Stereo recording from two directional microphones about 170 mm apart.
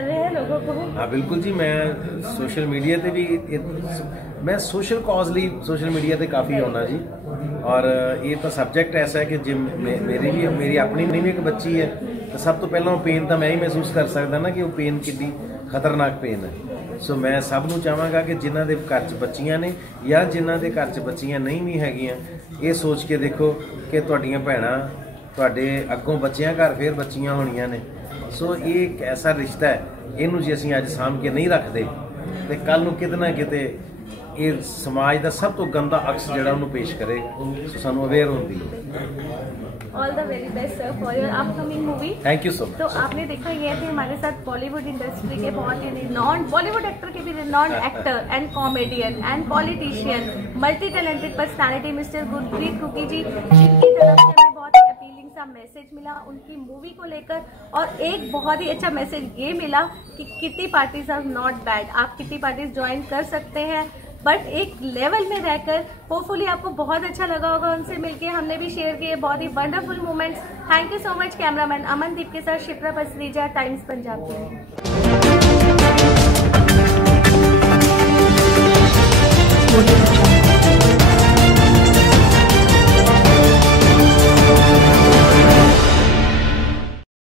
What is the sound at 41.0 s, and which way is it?
A woman's voice, 15° right (ahead or behind).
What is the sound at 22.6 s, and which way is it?
A man's voice, 10° left (ahead or behind).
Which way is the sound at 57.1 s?
15° right (ahead or behind).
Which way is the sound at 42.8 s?
15° right (ahead or behind).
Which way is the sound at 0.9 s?
10° left (ahead or behind).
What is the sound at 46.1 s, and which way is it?
A woman's voice, 15° right (ahead or behind).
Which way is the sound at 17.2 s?
10° left (ahead or behind).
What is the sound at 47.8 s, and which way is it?
A woman's voice, 15° right (ahead or behind).